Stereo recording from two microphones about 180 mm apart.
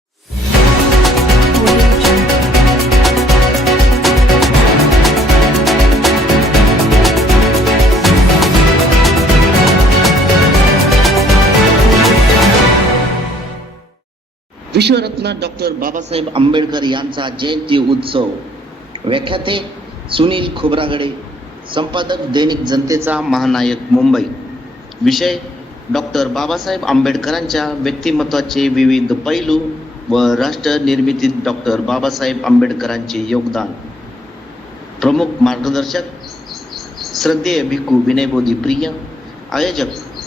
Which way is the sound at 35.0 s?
5° left (ahead or behind).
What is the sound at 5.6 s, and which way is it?
Music, centre (ahead or behind).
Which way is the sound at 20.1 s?
30° right (ahead or behind).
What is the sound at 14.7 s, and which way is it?
A man's voice, 70° right (ahead or behind).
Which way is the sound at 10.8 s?
Centre (ahead or behind).